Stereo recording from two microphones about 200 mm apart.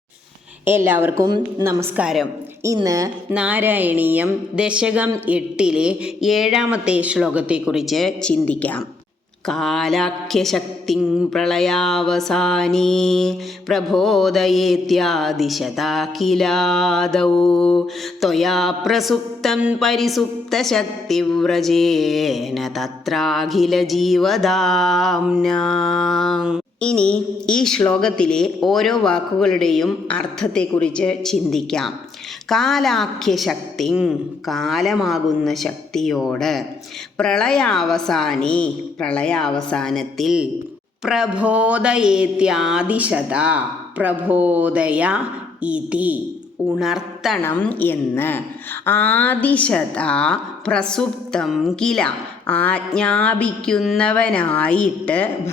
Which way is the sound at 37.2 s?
5° left (ahead or behind).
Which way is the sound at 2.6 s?
15° right (ahead or behind).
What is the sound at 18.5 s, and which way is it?
A woman's voice, centre (ahead or behind).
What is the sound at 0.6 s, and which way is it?
A woman's voice, 10° right (ahead or behind).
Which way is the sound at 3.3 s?
5° right (ahead or behind).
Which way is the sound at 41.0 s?
5° right (ahead or behind).